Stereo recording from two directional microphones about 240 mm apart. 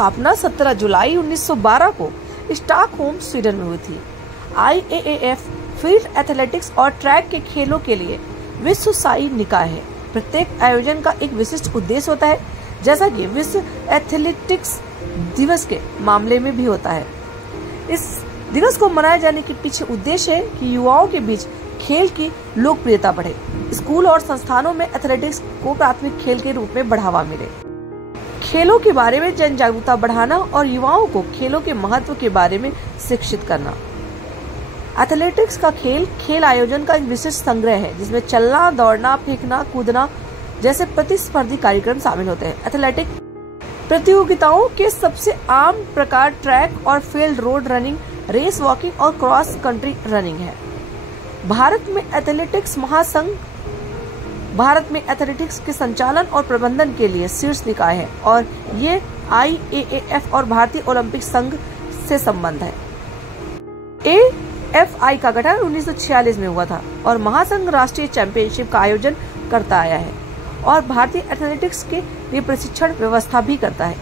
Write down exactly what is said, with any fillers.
स्थापना सत्रह जुलाई उन्नीस सौ बारह को स्टॉकहोम स्वीडन में हुई थी। आई ए ए एफ फील्ड एथलेटिक्स और ट्रैक के खेलों के लिए विश्व स्थायी निकाय है। प्रत्येक आयोजन का एक विशिष्ट उद्देश्य होता है, जैसा कि विश्व एथलेटिक्स दिवस के मामले में भी होता है। इस दिवस को मनाए जाने के पीछे उद्देश्य है कि युवाओं के बीच खेल की लोकप्रियता बढ़े, स्कूल और संस्थानों में एथलेटिक्स को प्राथमिक खेल के रूप में बढ़ावा मिले। खेलों के बारे में जन जागरूकता बढ़ाना और युवाओं को खेलों के महत्व के बारे में शिक्षित करना। एथलेटिक्स का खेल खेल आयोजन का एक विशिष्ट संग्रह है, जिसमें चलना, दौड़ना, फेंकना, कूदना जैसे प्रतिस्पर्धी कार्यक्रम शामिल होते हैं। एथलेटिक प्रतियोगिताओं के सबसे आम प्रकार ट्रैक और field road running, race walking और क्रॉस कंट्री रनिंग है। भारत में एथलेटिक्स महासंघ भारत में एथलेटिक्स के संचालन और प्रबंधन के लिए शीर्ष निकाय है और ये आई ए ए एफ और भारतीय ओलंपिक संघ से संबंध है। ए एफ आई का गठन उन्नीस सौ छियालीस में हुआ था और महासंघ राष्ट्रीय चैंपियनशिप का आयोजन करता आया है और भारतीय एथलेटिक्स के लिए प्रशिक्षण व्यवस्था भी करता है।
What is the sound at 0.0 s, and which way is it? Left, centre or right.
A woman's voice, centre.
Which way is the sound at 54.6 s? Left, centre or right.
Centre.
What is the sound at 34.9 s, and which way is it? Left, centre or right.
A woman's voice, centre.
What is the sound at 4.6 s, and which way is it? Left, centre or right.
A woman's voice, centre.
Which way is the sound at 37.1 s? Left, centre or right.
Centre.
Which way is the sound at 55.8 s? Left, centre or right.
Centre.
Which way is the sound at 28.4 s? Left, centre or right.
Centre.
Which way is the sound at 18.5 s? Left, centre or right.
Centre.